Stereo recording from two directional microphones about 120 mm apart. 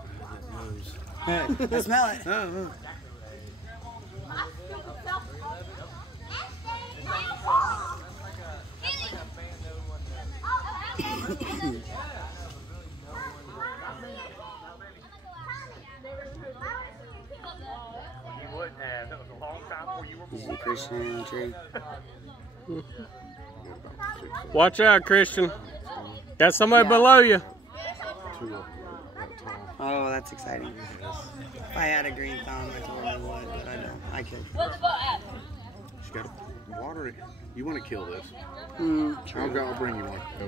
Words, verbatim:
Hey, I smell it. Oh, You wouldn't have. That was a long time before you were born. This is a Christian tree. Watch out, Christian. Got somebody yeah. below you. Oh, that's exciting. If I had a green thumb, I totally would, but I don't. I could. What's the at? You got to water it. You want to kill this? Mm, I'll, I'll bring you one. Go.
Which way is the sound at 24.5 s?
10° left (ahead or behind).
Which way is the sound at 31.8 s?
85° left.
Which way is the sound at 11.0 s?
75° left (ahead or behind).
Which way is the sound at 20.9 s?
35° left (ahead or behind).